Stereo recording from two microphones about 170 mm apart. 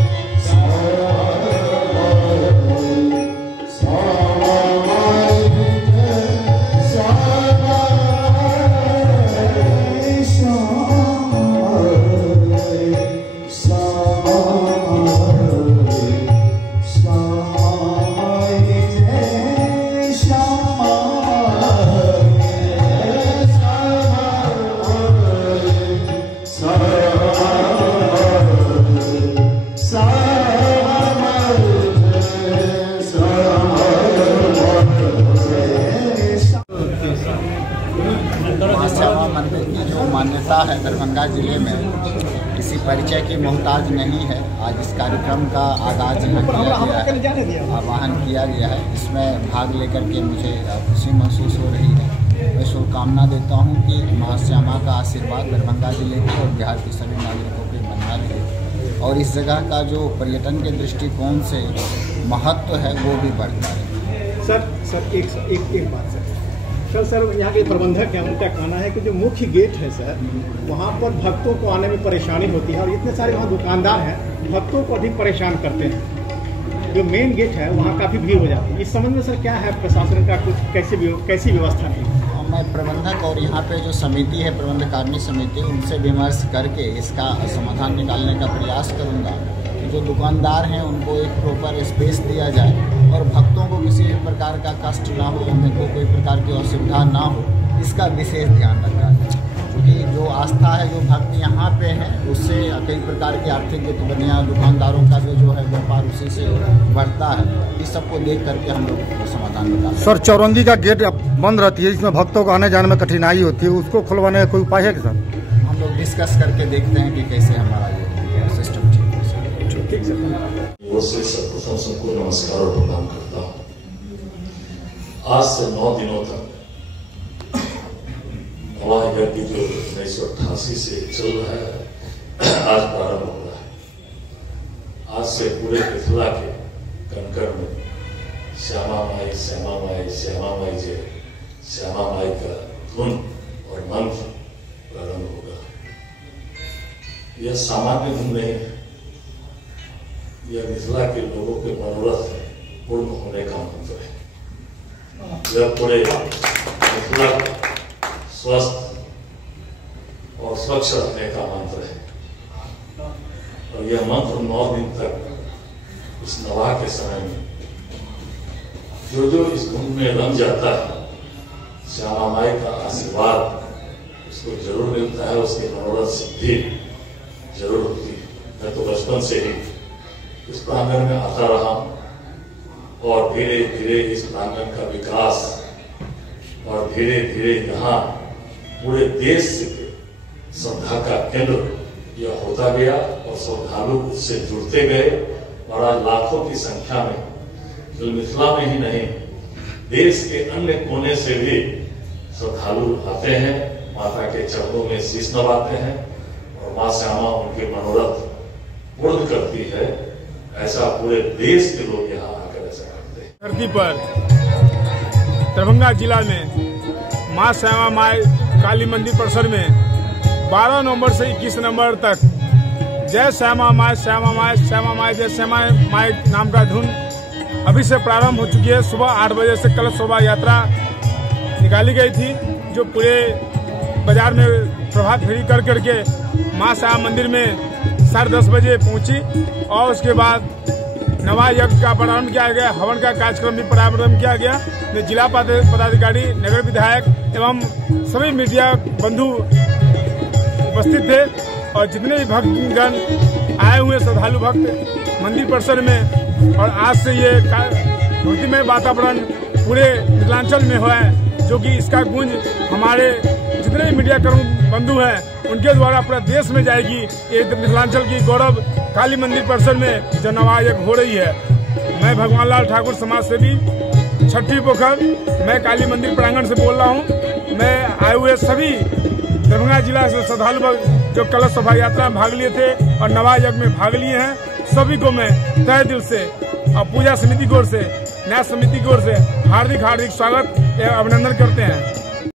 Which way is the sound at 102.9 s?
35° right (ahead or behind).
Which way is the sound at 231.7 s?
40° right (ahead or behind).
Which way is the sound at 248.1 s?
40° right (ahead or behind).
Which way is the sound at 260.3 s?
35° right (ahead or behind).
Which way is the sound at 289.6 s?
35° right (ahead or behind).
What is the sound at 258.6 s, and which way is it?
Speech, 35° right (ahead or behind).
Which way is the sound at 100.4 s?
35° right (ahead or behind).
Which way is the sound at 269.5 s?
35° right (ahead or behind).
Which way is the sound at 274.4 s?
35° right (ahead or behind).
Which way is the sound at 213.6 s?
40° right (ahead or behind).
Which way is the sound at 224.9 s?
35° right (ahead or behind).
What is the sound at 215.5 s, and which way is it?
Speech, 35° right (ahead or behind).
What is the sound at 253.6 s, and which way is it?
Speech, 35° right (ahead or behind).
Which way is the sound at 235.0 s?
35° right (ahead or behind).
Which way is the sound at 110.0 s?
15° right (ahead or behind).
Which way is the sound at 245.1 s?
35° right (ahead or behind).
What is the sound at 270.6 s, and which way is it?
Speech, 35° right (ahead or behind).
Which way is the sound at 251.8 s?
35° right (ahead or behind).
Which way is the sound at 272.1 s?
35° right (ahead or behind).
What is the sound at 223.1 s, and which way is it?
Speech, 35° right (ahead or behind).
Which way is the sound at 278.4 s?
40° right (ahead or behind).